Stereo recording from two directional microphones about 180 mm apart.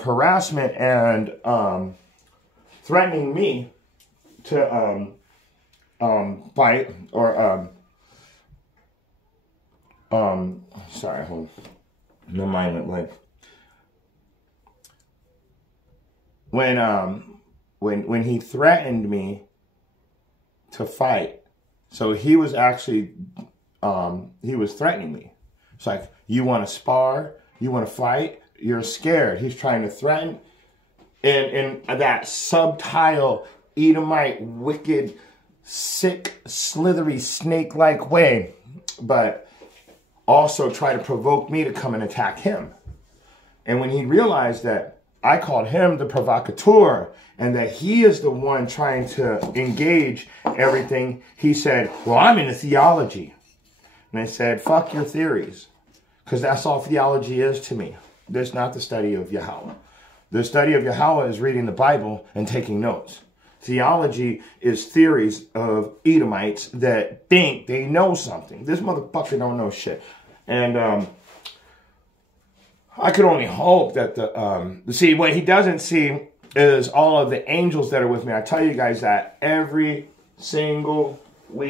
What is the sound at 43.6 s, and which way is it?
Speech, 25° left (ahead or behind).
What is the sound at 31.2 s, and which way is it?
Speech, 15° left (ahead or behind).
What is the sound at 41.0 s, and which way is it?
Speech, centre (ahead or behind).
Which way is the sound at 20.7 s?
20° left (ahead or behind).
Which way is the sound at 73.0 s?
15° left (ahead or behind).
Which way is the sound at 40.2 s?
5° left (ahead or behind).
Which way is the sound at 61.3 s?
10° left (ahead or behind).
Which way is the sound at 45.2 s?
10° left (ahead or behind).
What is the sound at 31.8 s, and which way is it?
Speech, 5° left (ahead or behind).